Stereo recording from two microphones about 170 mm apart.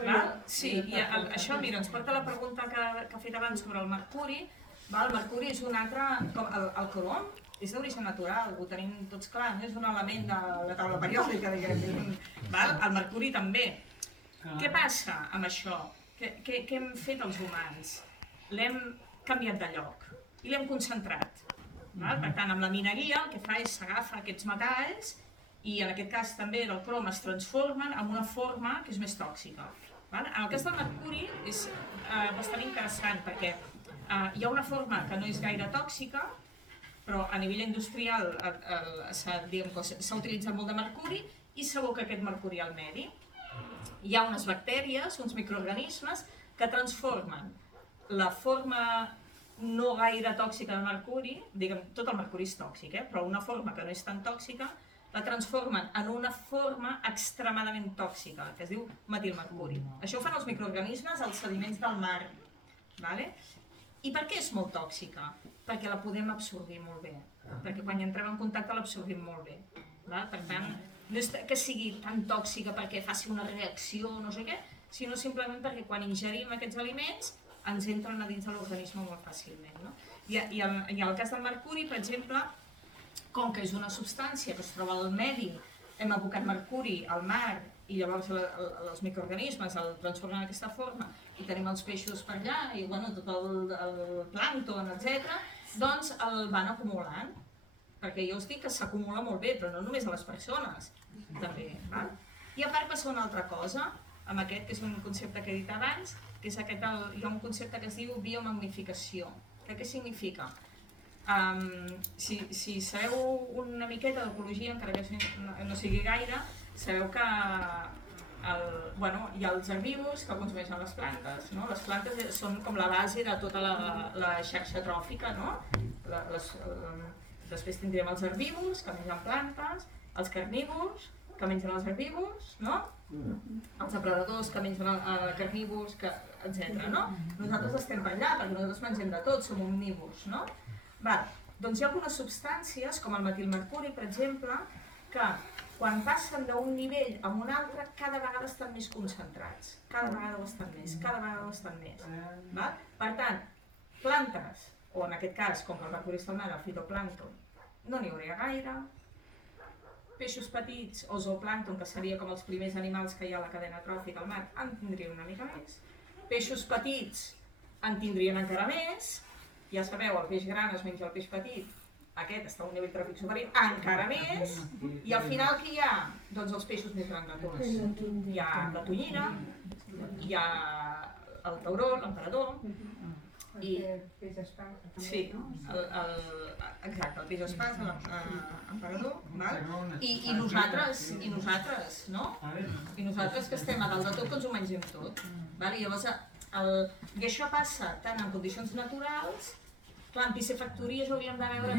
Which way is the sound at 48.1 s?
Centre (ahead or behind).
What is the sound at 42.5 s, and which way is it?
A woman's voice, centre (ahead or behind).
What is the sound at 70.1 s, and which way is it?
A woman's voice, centre (ahead or behind).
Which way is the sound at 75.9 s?
Centre (ahead or behind).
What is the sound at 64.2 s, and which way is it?
Speech, centre (ahead or behind).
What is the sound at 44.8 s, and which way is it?
Speech, centre (ahead or behind).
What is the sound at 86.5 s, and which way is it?
A woman's voice, centre (ahead or behind).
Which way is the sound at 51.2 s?
Centre (ahead or behind).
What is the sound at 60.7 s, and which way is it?
Speech, centre (ahead or behind).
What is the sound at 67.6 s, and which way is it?
Speech, 5° right (ahead or behind).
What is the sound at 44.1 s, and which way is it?
A woman's voice, centre (ahead or behind).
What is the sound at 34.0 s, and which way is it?
A woman's voice, centre (ahead or behind).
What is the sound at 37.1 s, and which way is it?
A woman's voice, centre (ahead or behind).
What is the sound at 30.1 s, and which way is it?
A woman's voice, 5° right (ahead or behind).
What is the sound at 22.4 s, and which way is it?
A woman's voice, centre (ahead or behind).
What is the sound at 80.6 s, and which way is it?
A woman's voice, centre (ahead or behind).